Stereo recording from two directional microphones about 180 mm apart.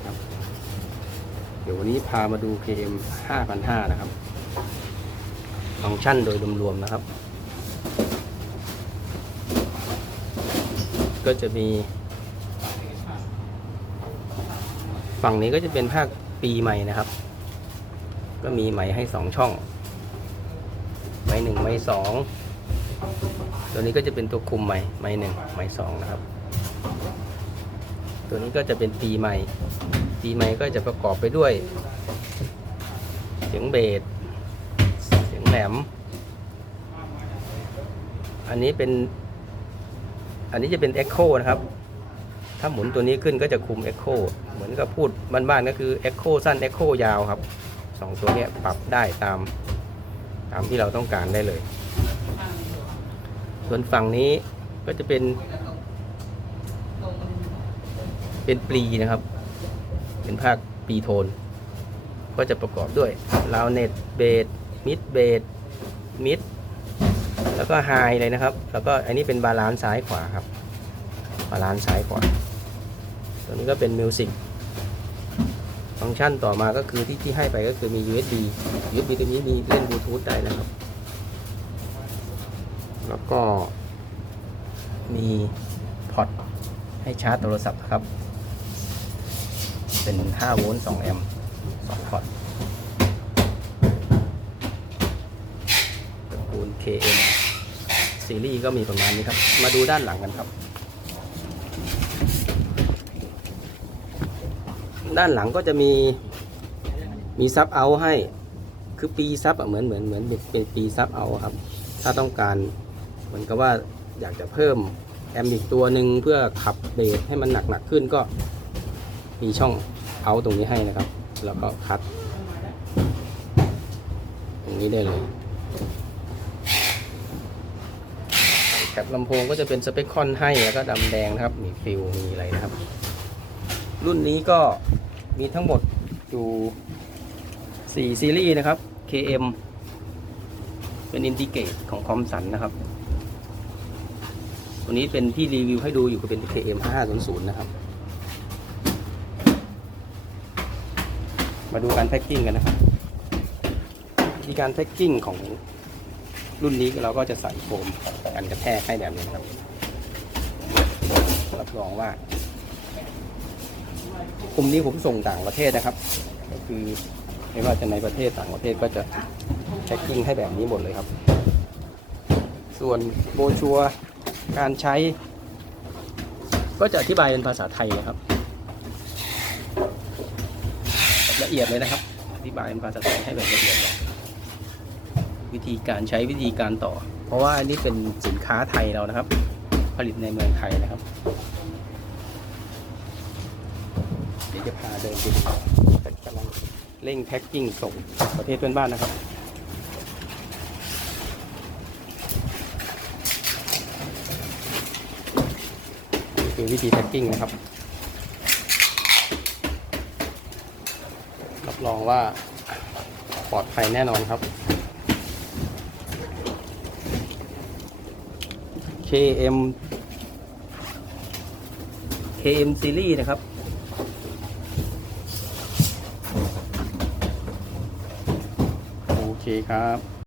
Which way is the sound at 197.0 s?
10° right (ahead or behind).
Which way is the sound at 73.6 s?
10° right (ahead or behind).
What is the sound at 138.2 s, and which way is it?
Speech, 10° right (ahead or behind).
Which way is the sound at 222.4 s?
10° right (ahead or behind).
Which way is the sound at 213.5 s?
5° right (ahead or behind).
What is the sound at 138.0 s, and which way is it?
Speech, 10° right (ahead or behind).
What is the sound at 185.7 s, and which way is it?
Speech, centre (ahead or behind).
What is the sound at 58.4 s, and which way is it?
Speech, 5° right (ahead or behind).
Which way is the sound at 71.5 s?
5° right (ahead or behind).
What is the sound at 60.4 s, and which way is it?
Speech, 5° right (ahead or behind).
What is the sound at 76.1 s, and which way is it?
Speech, 10° right (ahead or behind).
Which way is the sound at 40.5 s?
10° right (ahead or behind).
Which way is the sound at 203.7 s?
55° left (ahead or behind).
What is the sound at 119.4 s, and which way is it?
Speech, 25° right (ahead or behind).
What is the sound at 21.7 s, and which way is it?
Speech, 10° right (ahead or behind).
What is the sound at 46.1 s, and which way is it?
Speech, 10° right (ahead or behind).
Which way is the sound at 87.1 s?
15° right (ahead or behind).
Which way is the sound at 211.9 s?
5° right (ahead or behind).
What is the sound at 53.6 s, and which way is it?
Speech, 10° right (ahead or behind).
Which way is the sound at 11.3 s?
10° right (ahead or behind).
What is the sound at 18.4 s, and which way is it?
Speech, 10° right (ahead or behind).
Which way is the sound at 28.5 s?
10° right (ahead or behind).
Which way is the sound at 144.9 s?
5° right (ahead or behind).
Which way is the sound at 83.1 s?
15° right (ahead or behind).